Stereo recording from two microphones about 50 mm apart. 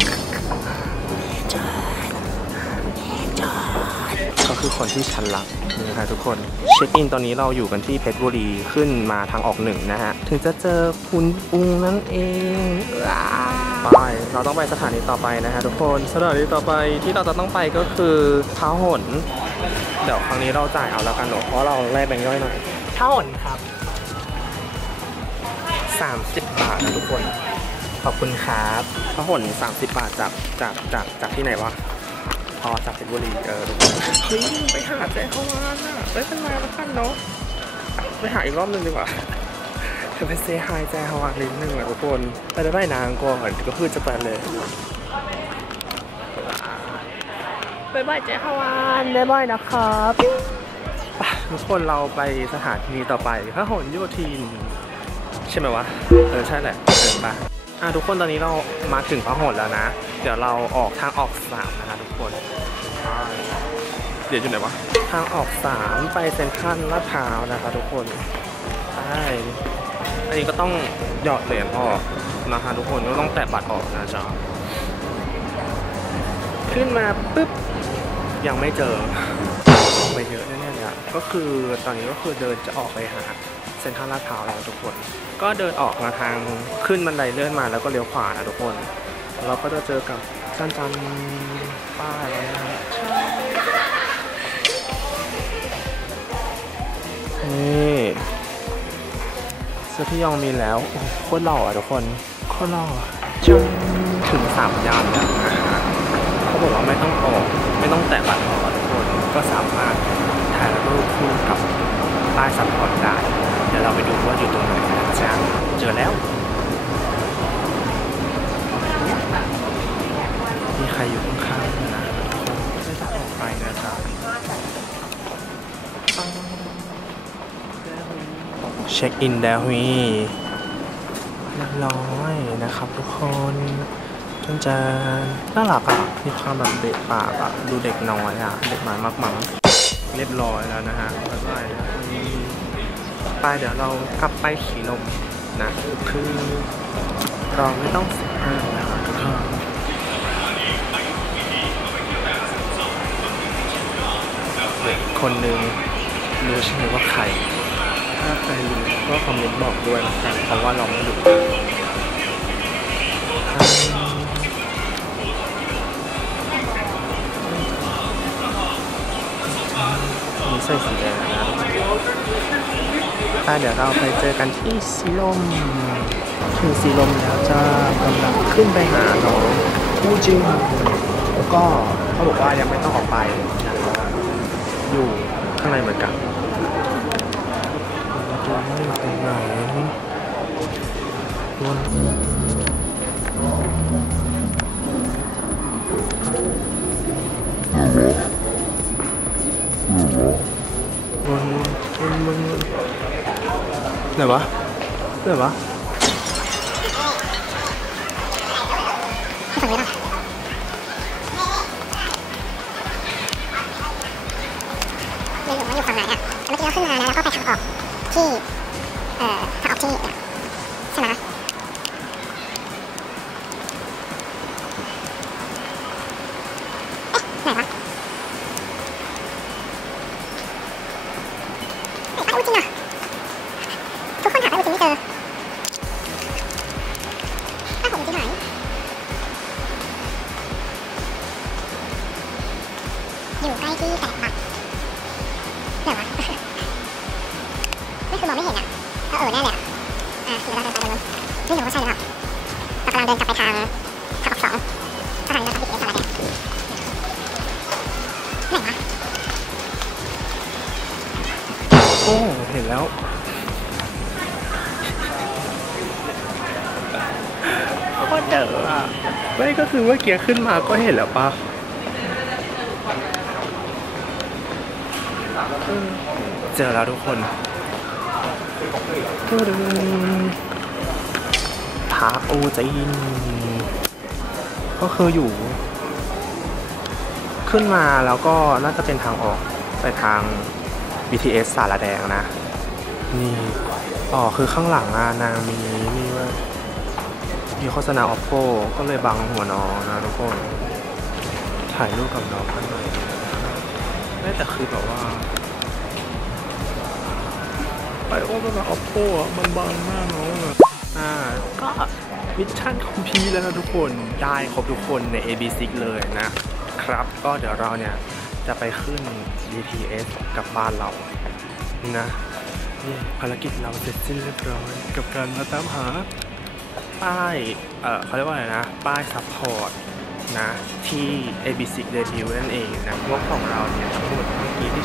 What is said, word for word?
ก็คือคนที่ฉันรักนี่ค่ะทุกคนเช็คอินตอนนี้เราอยู่กันที่เพชรบุรีขึ้นมาทางออกหนึ่งนะฮะถึงจะเจอคุณอุงนั่นเองไปเราต้องไปสถานีต่อไปนะฮะทุกคนสถานีต่อไปที่เราจะต้องไปก็คือท้าวหนเดี๋ยวครั้งนี้เราจ่ายเอาแล้วกันหนูเพราะเราแลกแบงค์ย่อยหน่อยท้าวหนครับสามสิบบาทนะทุกคนขอบคุณครับท้าวหนสามสิบบาทจากจากจากจากที่ไหนวะอ๋อจากเพชรบุรีเออเฮ้ยไปหาเจ๊เขามาน่ะไม่เป็นไรแล้วกันเนาะไปหาอีกรอบนึงดีกว่าจะไปเซฮายเจ๊เขานิดนึงอ่ะทุกคนไปได้ได้นางก่อนก็คือจะไปเลยบายบายเจ๊ฮาวานบายบายนะครับทุกคนเราไปสถานีต่อไปพหลโยธินใช่ไหมวะเออใช่แหละเดินไปอ่ะทุกคนตอนนี้เรามาถึงพหลแล้วนะเดี๋ยวเราออกทางออกสามนะคะทุกคนเดี๋ยวอยู่ไหนวะทางออกสามไปเซ็นทรัลลาดพร้าวนะคะทุกคนใช่อันนี้ก็ต้องหยอดเหรียญออกนะคะทุกคนก็ต้องแตะบัตรออกนะจ๊ะขึ้นมาปุ๊บยังไม่เจอไปเยอะแน่ๆเนี่ยก็คือตอนนี้ก็คือเดินจะออกไปหาเซ็นทรัลลาดพร้าวแล้วทุกคนก็เดินออกมาทางขึ้นบันไดเลื่อนมาแล้วก็เลี้ยวขวานะทุกคนเราก็จะเจอกับจันจันป้ายแล้วนะนี่เสื้อพี่ยองมีแล้วโคตรหล่ออ่ะทุกคนโคตรหล่อจังถึงสามย่านแล้วนะฮะเขาบอกว่าไม่ต้องออกไม่ต้องแตะบัตรออกทุกคนก็สามารถถ่ายรูปคู่กับป้ายซัพพอร์ตได้เดี๋ยวเราไปดูว่าอยู่ตรงไหนนะจ๊ะเจอแล้วมีใครอยู่ข้างๆนะไม่ต้องออกไปนะครับเช็คอินดาวีเรียบร้อยนะครับทุกคนจนจะน่ารักอ่ะมีความแบบเด็กปากอ่ะดูเด็กน้อยอ่ะเด็กน้อยมากมั้งเรียบร้อยแล้วนะฮะบ๊ายบายนะไปเดี๋ยวเรากลับไปสีลมนะคือเราไม่ต้องสิบห้านะครับทุกคนเด็กคนหนึ่งรู้ใช่ไหมว่าใครถ้าใครรู้ก็คอมเมนต์บอกด้วยนะแต่เพราะว่าเราไม่รู้ มีเสื้อสีแดงนะถ้าเดี๋ยวเราไปเจอกันที่สีลมถึงสีลมแล้วจะกำลังขึ้นไปหาน้องคู่จริงแล้วก็เขาบอกว่ายังไม่ต้องออกไปอยู่ข้างในเหมือนกันไปไหนวนวนวนวนไหนวะไหนวะอยู่ฝั่งไหนอ่ะเมื่อกี้เราขึ้นมาแล้วก็ไปทางออกที่เอ่อทางออกที่เนี่ยใช่ไหมเอ๊ะไหนวะไหนป้ายอูจินอ่ะทุกคนหาป้ายอูจินไม่เจอป้ายของอูจินไหนอยู่ใกล้ที่แตกบัตรไหนวะนี่คือมองไม่เห็นอ่ะเออแน่เลยอ่ะอ่ะเดี๋ยวเราเดินไปเดินไม่รู้ว่าใช่หรือเปล่าเรากำลังเดินกลับไปทางทางออกสองสถานีรถไฟบี ที เอส อะไรเนี่ยไหนวะโอ้เห็นแล้วโคตรเจ๋ออ่ะไม่ก็คือเมื่อกี้ขึ้นมาก็เห็นแล้วปะเจอแล้วทุกคนทาโอจีนก็คืออยู่ขึ้นมาแล้วก็น่าจะเป็นทางออกไปทาง บี ที เอส สารแดงนะนี่อ๋อคือข้างหลังอ่ะนางมีนี่ว่ามีโฆษณา Oppo ก็เลยบังหัวน้องนะทุกคนถ่ายรูปกับน้องกันหน่อยไม่แต่คือแบบว่าไอโอมันกับ Oppo อ่ะมันบังหน้าน้องอ่ะอ่าก็มิชชั่นคอมพลีทแล้วนะทุกคนได้ครบทุกคนใน เอ บี ซิก เลยนะครับก็เดี๋ยวเราเนี่ยจะไปขึ้น บี ที เอส กับบ้านเรานะนี่ภารกิจเราเสร็จสิ้นเรียบร้อยกับการมาตามหาป้ายเออเขาเรียกว่าอะไรนะป้ายซัพพอร์ตนะที่ เอ บี ซิก Debut นั่นเองนะงบของเราเนี่ยทั้งหมดเมื่อกี้ที่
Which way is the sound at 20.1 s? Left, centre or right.
Centre.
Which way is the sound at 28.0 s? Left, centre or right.
Left.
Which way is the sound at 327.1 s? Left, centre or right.
Centre.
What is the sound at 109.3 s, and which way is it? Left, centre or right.
Speech, centre.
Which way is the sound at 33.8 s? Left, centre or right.
Centre.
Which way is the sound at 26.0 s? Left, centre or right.
Centre.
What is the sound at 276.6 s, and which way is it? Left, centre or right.
Speech, centre.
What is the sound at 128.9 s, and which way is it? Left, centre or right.
Speech, centre.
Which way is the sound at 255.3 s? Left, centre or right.
Centre.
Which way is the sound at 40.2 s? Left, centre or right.
Centre.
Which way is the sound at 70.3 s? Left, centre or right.
Centre.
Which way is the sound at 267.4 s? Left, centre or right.
Centre.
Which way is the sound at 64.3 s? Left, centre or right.
Centre.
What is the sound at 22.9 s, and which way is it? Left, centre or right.
Speech, left.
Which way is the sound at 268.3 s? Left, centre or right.
Centre.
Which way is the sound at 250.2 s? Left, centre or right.
Centre.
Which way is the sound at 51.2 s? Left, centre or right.
Centre.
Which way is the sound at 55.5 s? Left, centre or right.
Centre.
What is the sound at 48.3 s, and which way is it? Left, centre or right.
Speech, left.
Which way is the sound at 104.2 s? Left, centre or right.
Centre.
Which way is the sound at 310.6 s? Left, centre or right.
Centre.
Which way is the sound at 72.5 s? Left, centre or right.
Centre.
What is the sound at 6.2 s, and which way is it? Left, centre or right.
Speech, centre.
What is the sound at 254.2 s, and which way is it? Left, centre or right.
Quack, centre.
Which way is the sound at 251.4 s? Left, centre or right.
Centre.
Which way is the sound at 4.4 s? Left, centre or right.
Centre.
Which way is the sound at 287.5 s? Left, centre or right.
Centre.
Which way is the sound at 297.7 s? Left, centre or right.
Centre.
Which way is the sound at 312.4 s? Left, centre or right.
Centre.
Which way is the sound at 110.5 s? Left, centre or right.
Centre.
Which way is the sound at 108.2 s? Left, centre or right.
Centre.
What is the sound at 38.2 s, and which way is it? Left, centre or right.
Speech, centre.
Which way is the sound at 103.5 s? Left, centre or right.
Centre.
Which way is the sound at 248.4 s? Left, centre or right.
Centre.